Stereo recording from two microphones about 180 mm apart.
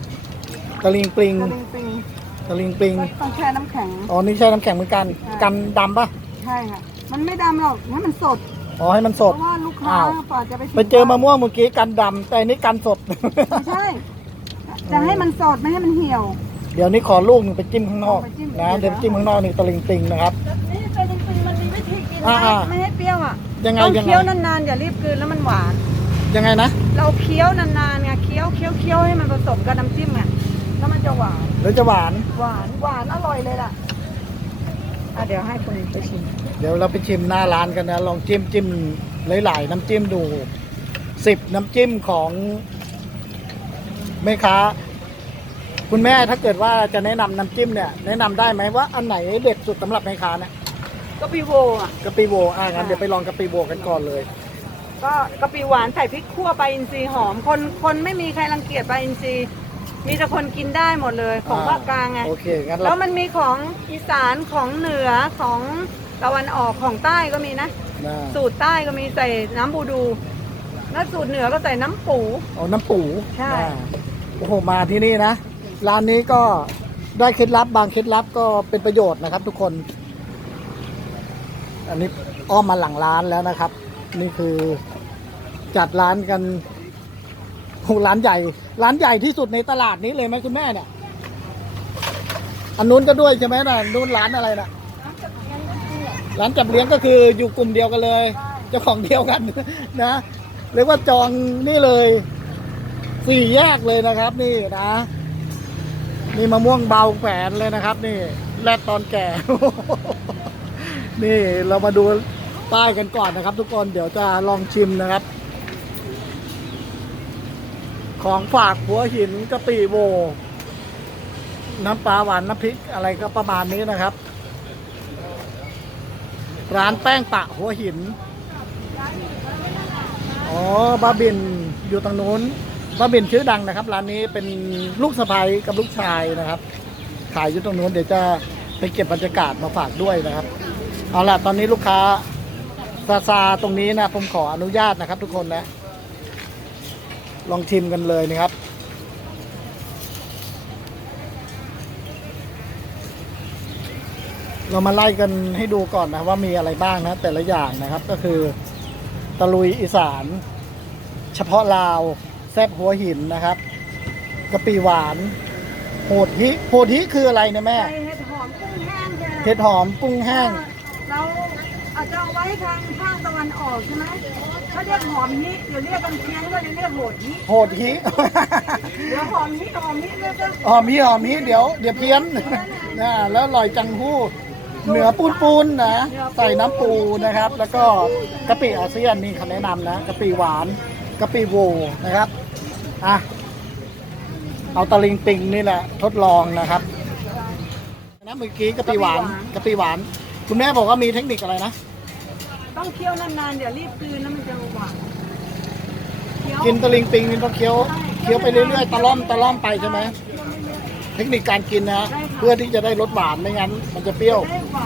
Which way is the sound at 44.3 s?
5° left (ahead or behind).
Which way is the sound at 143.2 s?
10° left (ahead or behind).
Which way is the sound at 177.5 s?
15° right (ahead or behind).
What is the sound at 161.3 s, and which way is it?
Speech, centre (ahead or behind).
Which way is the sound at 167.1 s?
20° right (ahead or behind).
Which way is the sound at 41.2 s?
Centre (ahead or behind).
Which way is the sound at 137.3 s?
Centre (ahead or behind).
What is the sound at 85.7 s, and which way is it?
Speech, 20° left (ahead or behind).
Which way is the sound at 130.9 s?
15° right (ahead or behind).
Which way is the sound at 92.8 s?
25° left (ahead or behind).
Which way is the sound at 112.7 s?
30° left (ahead or behind).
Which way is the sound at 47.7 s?
15° left (ahead or behind).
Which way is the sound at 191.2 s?
20° right (ahead or behind).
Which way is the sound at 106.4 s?
20° left (ahead or behind).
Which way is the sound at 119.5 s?
10° right (ahead or behind).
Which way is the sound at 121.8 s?
10° right (ahead or behind).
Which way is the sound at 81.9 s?
10° left (ahead or behind).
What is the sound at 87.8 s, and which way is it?
Speech, 20° left (ahead or behind).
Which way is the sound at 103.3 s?
25° left (ahead or behind).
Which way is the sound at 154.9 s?
15° left (ahead or behind).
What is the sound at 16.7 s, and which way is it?
Speech, 10° left (ahead or behind).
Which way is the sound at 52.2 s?
15° left (ahead or behind).